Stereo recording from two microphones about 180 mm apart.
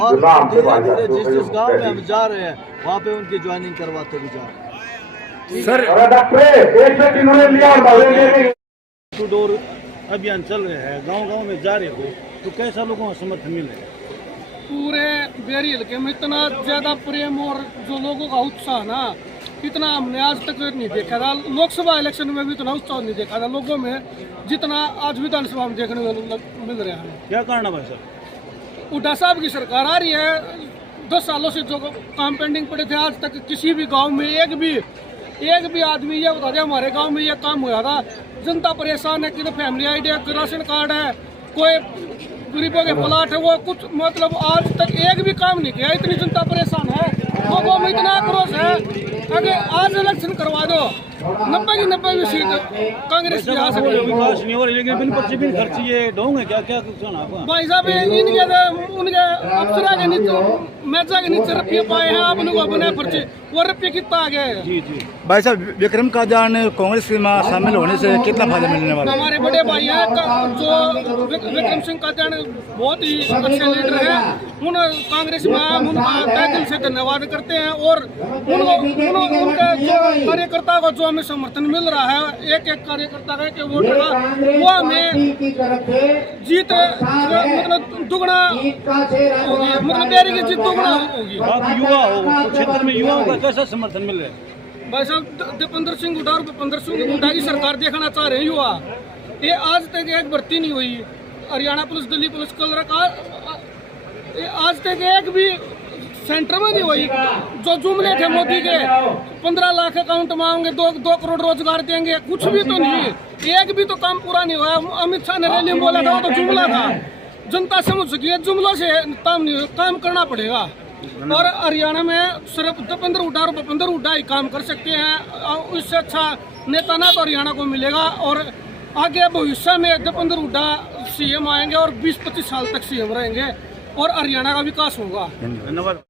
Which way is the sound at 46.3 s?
Centre (ahead or behind).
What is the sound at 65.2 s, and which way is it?
A man's voice, 15° left (ahead or behind).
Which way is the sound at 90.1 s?
Centre (ahead or behind).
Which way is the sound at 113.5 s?
Centre (ahead or behind).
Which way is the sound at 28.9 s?
Centre (ahead or behind).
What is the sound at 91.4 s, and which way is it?
A man's voice, 25° right (ahead or behind).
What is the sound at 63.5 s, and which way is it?
Speech, centre (ahead or behind).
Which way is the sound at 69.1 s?
Centre (ahead or behind).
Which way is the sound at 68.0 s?
30° left (ahead or behind).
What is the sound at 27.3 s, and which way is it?
Speech, 40° right (ahead or behind).